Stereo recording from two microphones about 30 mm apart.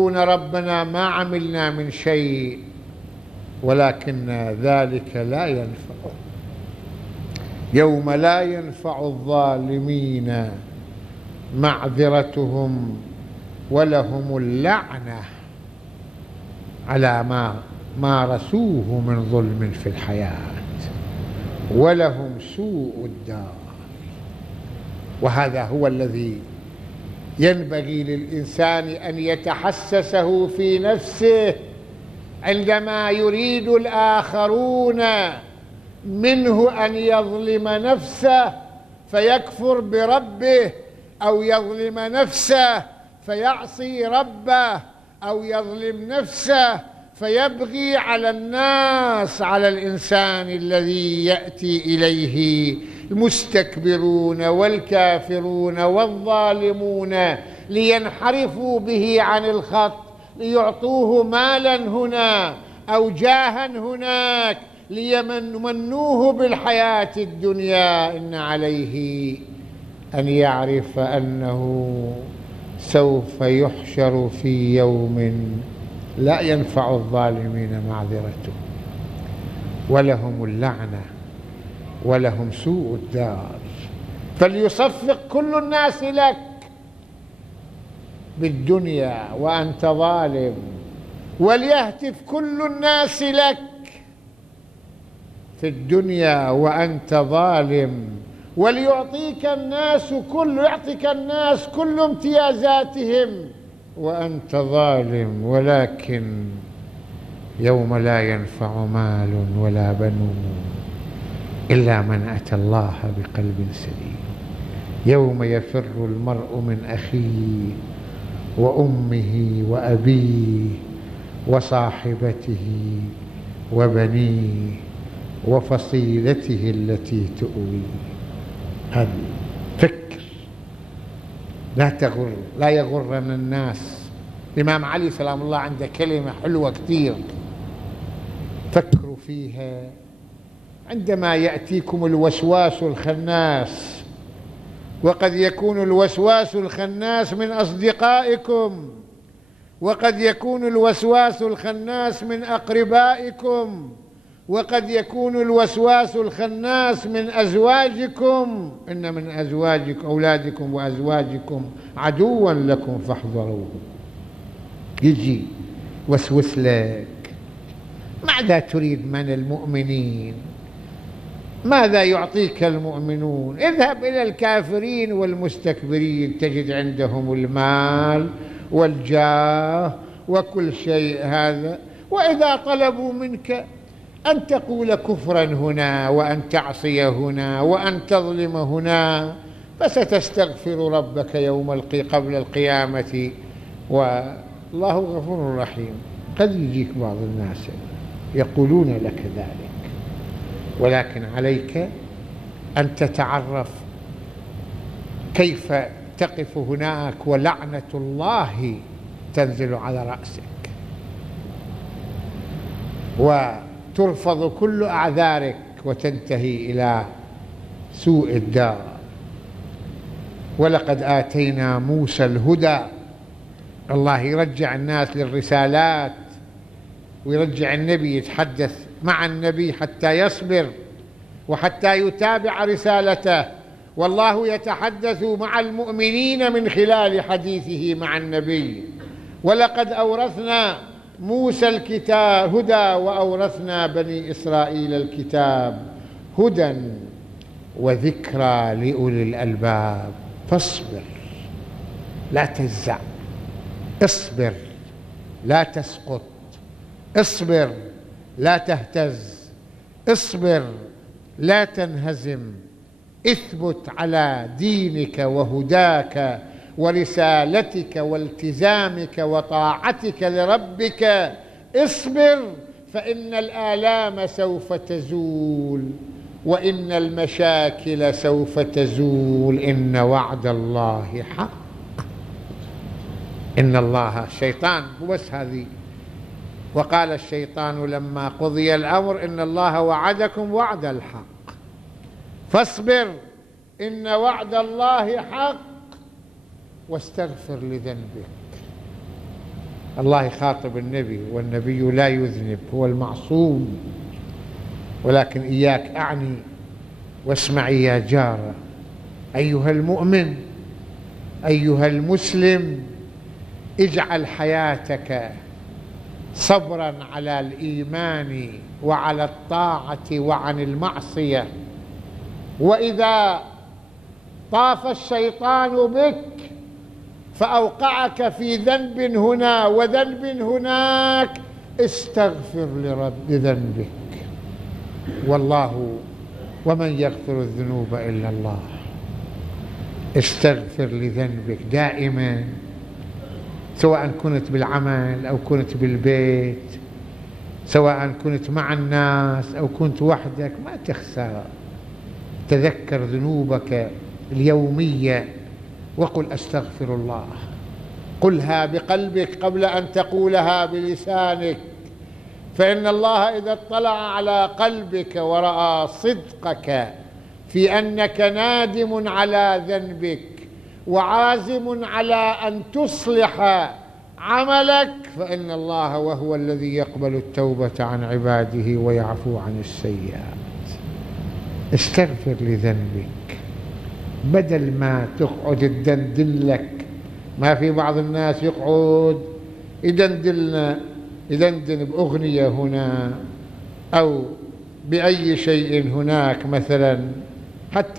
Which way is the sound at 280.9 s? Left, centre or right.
Right.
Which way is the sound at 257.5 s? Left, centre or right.
Right.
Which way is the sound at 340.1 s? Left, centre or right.
Right.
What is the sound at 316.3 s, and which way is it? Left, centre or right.
A man's voice, right.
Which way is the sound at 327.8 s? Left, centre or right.
Right.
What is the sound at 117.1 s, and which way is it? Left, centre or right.
A man's voice, right.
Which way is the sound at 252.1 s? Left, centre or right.
Right.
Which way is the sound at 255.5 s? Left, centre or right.
Right.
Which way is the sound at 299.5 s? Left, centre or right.
Right.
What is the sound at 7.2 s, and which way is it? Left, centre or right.
A man's voice, right.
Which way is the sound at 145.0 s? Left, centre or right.
Right.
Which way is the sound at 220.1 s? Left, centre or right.
Right.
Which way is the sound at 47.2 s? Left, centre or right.
Right.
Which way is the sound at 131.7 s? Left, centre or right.
Right.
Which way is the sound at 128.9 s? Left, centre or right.
Right.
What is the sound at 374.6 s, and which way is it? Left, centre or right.
A man's voice, right.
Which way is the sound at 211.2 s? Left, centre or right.
Right.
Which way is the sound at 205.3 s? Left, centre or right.
Right.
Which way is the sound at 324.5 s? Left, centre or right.
Right.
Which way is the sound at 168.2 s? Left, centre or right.
Right.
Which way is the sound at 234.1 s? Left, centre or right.
Right.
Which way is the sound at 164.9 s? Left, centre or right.
Right.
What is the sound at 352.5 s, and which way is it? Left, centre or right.
A man's voice, right.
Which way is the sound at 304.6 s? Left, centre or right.
Right.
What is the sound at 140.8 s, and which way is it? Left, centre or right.
A man's voice, right.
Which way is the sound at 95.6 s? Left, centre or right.
Right.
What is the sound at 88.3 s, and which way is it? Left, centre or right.
Speech, right.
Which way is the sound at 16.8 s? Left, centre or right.
Right.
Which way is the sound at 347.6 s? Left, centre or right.
Right.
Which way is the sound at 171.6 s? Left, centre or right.
Right.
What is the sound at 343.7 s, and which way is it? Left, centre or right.
A man's voice, right.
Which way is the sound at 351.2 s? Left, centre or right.
Right.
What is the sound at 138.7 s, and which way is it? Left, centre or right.
A man's voice, right.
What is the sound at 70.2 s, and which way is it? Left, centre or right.
Speech, right.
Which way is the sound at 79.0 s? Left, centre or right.
Right.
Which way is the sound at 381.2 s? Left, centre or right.
Right.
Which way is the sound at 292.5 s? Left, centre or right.
Right.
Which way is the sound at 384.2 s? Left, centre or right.
Right.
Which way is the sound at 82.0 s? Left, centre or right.
Right.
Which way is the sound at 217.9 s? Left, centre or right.
Right.